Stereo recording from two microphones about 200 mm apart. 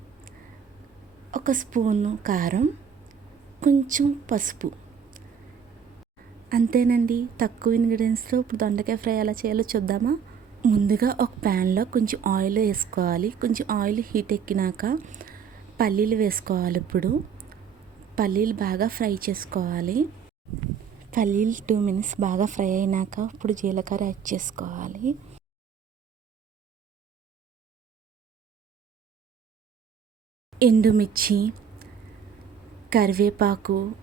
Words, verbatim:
ఒక స్పూను కారం, కొంచెం పసుపు, అంతేనండి. తక్కువ ఇంగ్రీడియంట్స్తో ఇప్పుడు దొండకాయ ఫ్రై ఎలా చేయాలో చూద్దామా. ముందుగా ఒక ప్యాన్లో కొంచెం ఆయిల్ వేసుకోవాలి. కొంచెం ఆయిల్ హీట్ ఎక్కినాక పల్లీలు వేసుకోవాలి. ఇప్పుడు పల్లీలు బాగా ఫ్రై చేసుకోవాలి. పల్లీలు టూ మినిట్స్ బాగా ఫ్రై అయినాక ఇప్పుడు జీలకర్ర యాడ్ చేసుకోవాలి. ఎండుమిర్చి, కరివేపాకు,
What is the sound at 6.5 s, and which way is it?
A woman's voice, 45° right (ahead or behind).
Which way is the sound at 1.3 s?
40° right (ahead or behind).